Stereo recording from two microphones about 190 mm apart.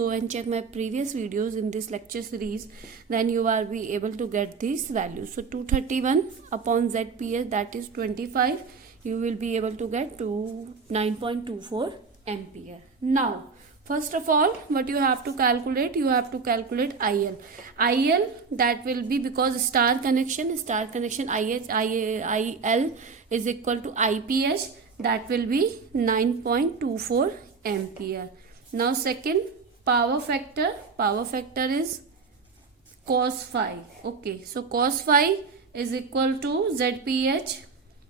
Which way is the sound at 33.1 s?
60° right (ahead or behind).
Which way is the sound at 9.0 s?
40° right (ahead or behind).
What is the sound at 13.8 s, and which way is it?
A woman's voice, 45° right (ahead or behind).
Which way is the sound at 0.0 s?
40° right (ahead or behind).